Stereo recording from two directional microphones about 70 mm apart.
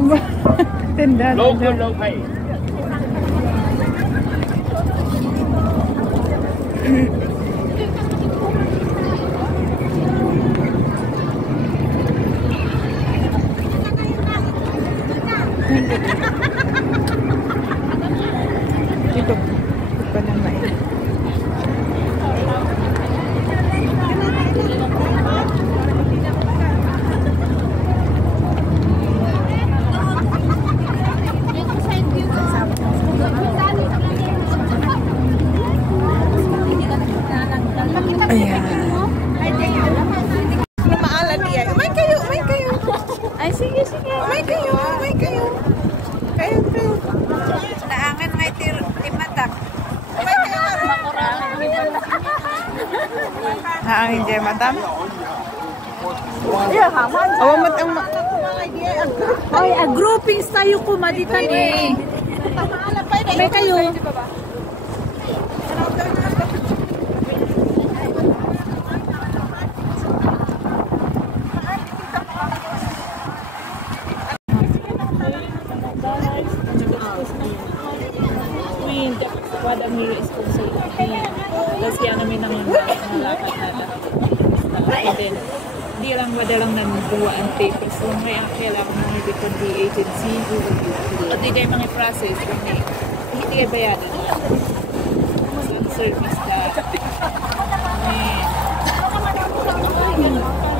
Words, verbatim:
Tindahan. Local, local. Ito, ito pa naman. Ayan. Lumaalan niya. Umay kayo, umay kayo. Ay, sige, sige. Umay kayo, umay kayo. Kayo, kayo. Naangan ngay timatak. Umay kayo. Naangin dyan, madam? Awa mo ang... Ay, a groupings tayo ko, maditan eh. Umay kayo. What Amir is consulting. Tapos kaya namin ang malakad na lahat. Then, di lang wala lang nanbuwa ang papers. So, may kailangan mga different agency. At di kayo mga process. Hindi kayo bayadan. Some service na.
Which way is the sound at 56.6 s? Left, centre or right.
Centre.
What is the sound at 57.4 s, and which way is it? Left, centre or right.
Speech, centre.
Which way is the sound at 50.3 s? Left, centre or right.
Centre.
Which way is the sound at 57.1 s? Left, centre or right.
Centre.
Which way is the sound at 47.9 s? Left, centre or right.
Centre.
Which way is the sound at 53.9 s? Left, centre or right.
Centre.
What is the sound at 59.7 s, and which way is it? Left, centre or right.
Speech, left.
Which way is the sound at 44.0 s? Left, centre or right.
Centre.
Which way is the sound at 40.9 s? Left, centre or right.
Centre.